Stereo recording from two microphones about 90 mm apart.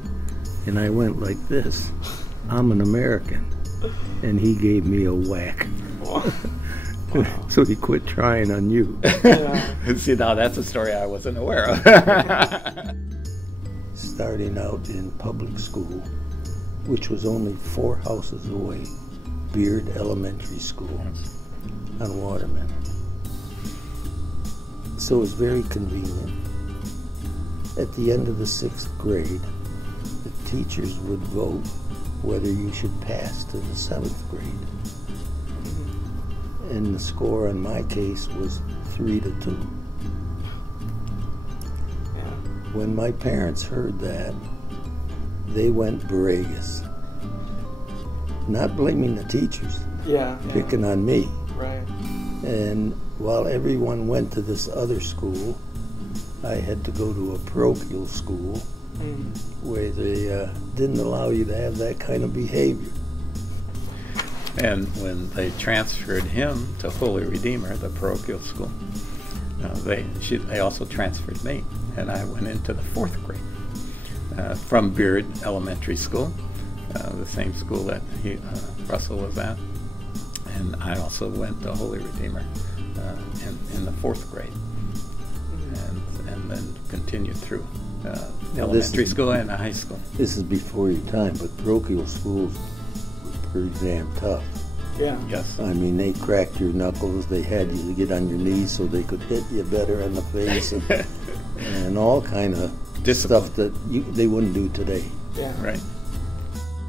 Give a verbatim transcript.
And I went like this. I'm an American. And he gave me a whack. Wow. Wow. So he quit trying on you. Yeah. See, now that's a story I wasn't aware of. Starting out in public school, which was only four houses away, Beard Elementary School on Waterman. So it was very convenient. At the end of the sixth grade, the teachers would vote whether you should pass to the seventh grade. And the score in my case was three to two. Yeah. When my parents heard that, they went Borregas. Not blaming the teachers, yeah, picking yeah. on me. Right. And while everyone went to this other school, I had to go to a parochial school mm. where they uh, didn't allow you to have that kind of behavior. And when they transferred him to Holy Redeemer, the parochial school, uh, they she, they also transferred me, and I went into the fourth grade uh, from Beard Elementary School, uh, the same school that he, uh, Russell was at, and I also went to Holy Redeemer uh, in, in the fourth grade, and and then continued through uh, elementary is, school and high school. This is before your time, but parochial schools pretty damn tough. Yeah. Yes. I mean, they cracked your knuckles. They had you to get on your knees so they could hit you better in the face, and, and all kind of Discipline. Stuff that you, they wouldn't do today. Yeah. Right.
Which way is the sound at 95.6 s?
30° right (ahead or behind).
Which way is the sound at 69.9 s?
15° left (ahead or behind).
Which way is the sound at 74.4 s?
20° left (ahead or behind).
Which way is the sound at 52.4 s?
30° right (ahead or behind).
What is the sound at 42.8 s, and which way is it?
Speech, 30° right (ahead or behind).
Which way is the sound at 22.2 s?
35° right (ahead or behind).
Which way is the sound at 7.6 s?
30° right (ahead or behind).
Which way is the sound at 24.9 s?
30° right (ahead or behind).